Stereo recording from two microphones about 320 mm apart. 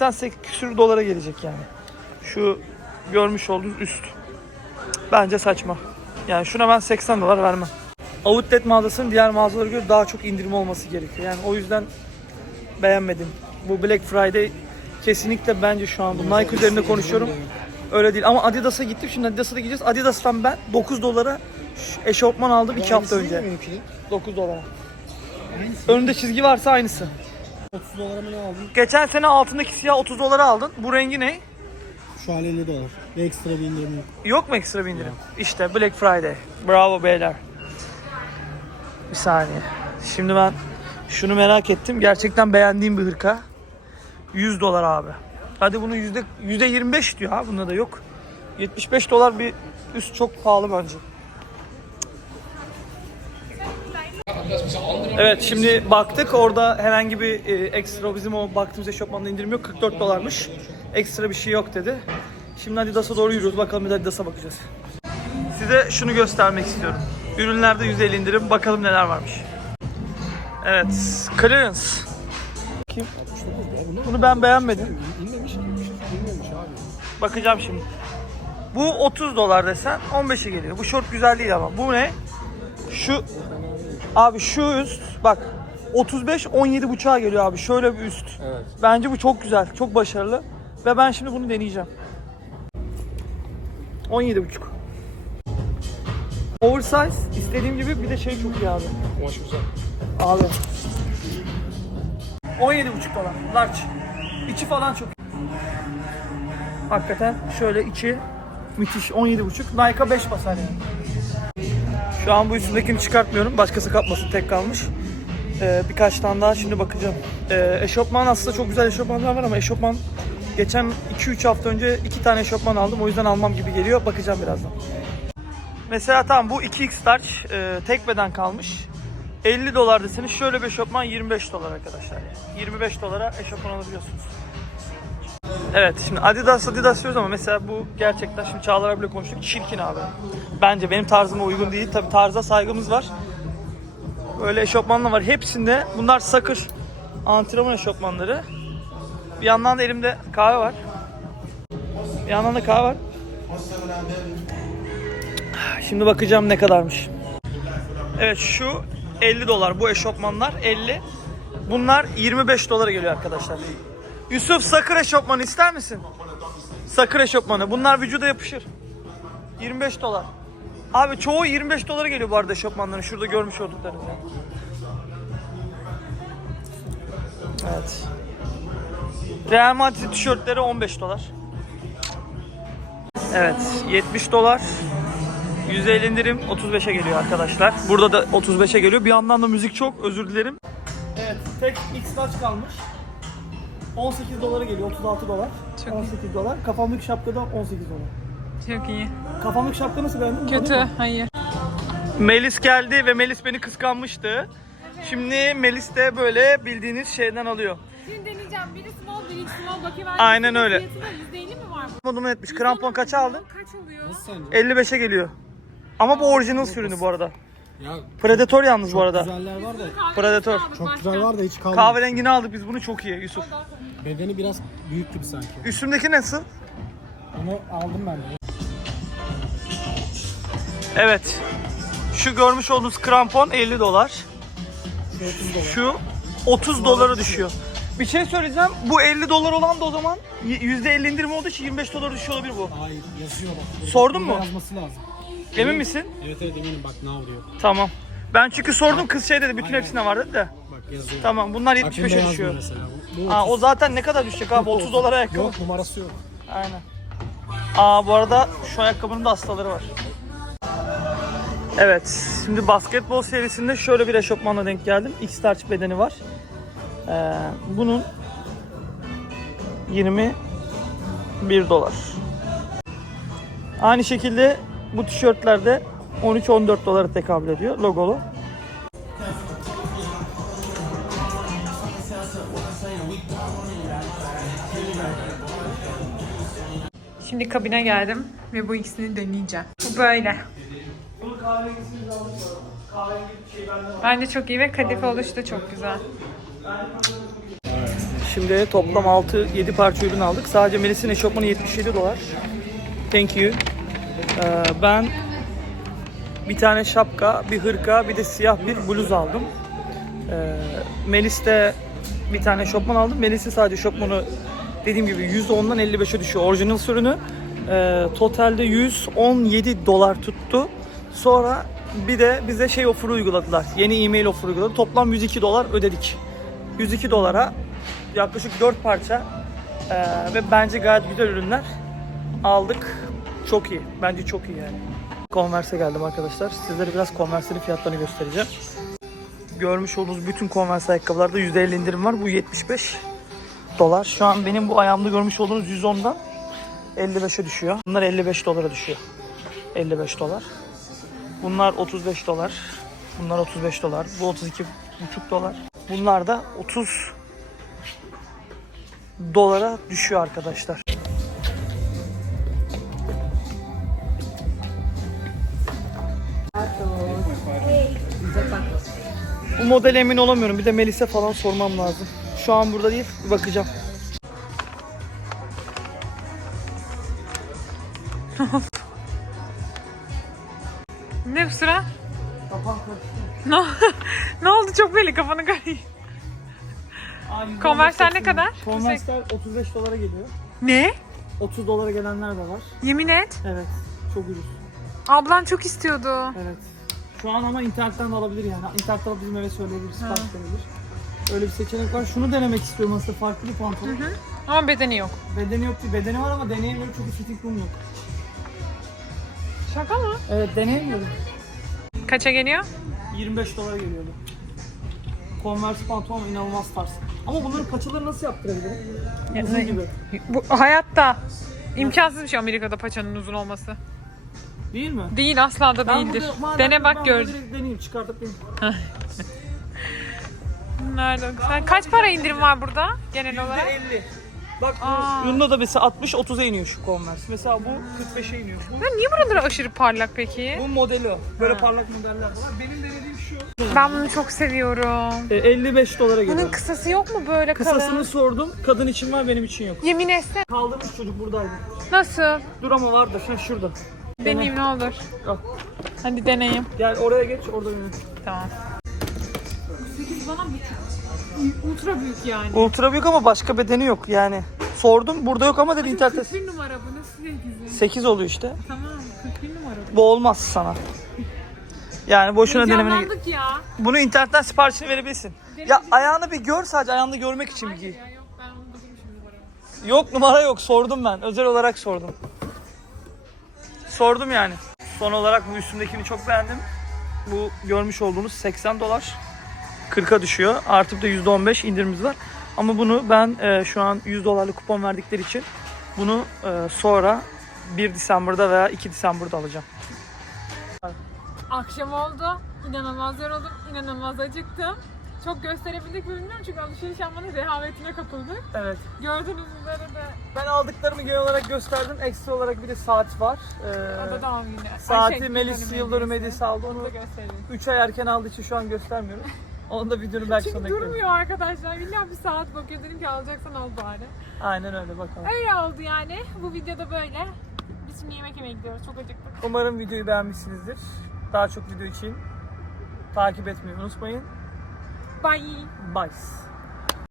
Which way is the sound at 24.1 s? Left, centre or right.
Centre.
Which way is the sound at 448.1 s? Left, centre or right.
Centre.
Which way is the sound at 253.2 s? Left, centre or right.
Centre.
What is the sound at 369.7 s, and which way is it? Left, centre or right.
A man's voice, centre.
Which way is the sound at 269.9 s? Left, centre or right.
Centre.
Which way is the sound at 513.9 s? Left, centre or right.
Centre.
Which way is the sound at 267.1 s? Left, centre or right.
Centre.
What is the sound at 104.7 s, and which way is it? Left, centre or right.
Speech, centre.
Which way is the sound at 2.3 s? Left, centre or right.
Centre.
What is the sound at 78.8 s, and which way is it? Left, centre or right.
Speech, centre.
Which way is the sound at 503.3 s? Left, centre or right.
Centre.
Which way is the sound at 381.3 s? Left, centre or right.
Centre.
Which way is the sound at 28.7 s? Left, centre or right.
Centre.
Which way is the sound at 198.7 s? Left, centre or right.
Centre.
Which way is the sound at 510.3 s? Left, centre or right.
Centre.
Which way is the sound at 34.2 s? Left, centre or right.
Centre.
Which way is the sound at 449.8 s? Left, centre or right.
Centre.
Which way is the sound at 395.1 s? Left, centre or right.
Centre.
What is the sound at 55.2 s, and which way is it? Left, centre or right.
A man's voice, centre.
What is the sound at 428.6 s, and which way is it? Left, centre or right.
Speech, centre.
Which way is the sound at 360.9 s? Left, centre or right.
Centre.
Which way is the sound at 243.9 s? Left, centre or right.
Centre.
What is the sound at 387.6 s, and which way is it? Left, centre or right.
Speech, centre.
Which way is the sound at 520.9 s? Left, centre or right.
Left.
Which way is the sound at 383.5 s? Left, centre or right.
Centre.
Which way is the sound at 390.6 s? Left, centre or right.
Centre.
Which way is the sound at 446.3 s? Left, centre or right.
Centre.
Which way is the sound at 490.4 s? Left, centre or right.
Centre.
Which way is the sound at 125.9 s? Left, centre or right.
Centre.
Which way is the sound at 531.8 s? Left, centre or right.
Centre.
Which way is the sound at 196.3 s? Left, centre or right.
Centre.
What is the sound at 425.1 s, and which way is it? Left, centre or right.
A man's voice, centre.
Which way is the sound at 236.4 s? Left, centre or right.
Centre.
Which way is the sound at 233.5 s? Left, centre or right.
Centre.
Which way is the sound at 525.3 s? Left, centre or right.
Left.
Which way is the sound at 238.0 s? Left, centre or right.
Centre.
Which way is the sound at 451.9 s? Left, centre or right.
Centre.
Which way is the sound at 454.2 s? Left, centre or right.
Centre.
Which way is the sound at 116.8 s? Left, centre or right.
Centre.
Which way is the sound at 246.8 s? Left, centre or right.
Left.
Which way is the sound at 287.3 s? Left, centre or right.
Centre.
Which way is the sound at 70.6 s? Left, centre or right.
Centre.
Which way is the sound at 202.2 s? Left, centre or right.
Centre.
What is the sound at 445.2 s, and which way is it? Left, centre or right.
Speech, left.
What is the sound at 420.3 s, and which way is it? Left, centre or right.
A man's voice, centre.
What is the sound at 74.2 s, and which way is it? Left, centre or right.
Speech, centre.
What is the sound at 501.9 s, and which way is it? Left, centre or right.
Speech, centre.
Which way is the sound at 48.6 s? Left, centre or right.
Centre.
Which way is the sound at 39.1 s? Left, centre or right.
Centre.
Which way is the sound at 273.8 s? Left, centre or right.
Centre.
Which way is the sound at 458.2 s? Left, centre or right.
Centre.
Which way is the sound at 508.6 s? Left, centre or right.
Centre.